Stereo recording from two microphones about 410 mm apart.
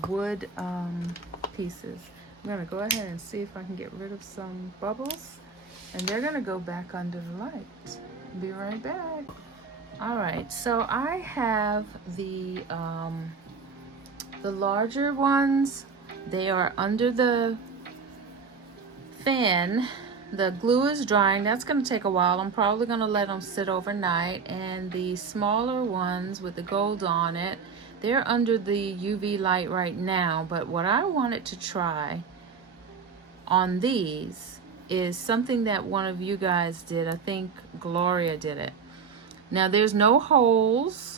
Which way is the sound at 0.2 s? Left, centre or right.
Centre.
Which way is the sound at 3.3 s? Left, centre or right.
Centre.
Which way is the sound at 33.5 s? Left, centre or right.
Centre.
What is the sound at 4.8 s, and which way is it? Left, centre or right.
A woman's voice, centre.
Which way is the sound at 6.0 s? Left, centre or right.
Centre.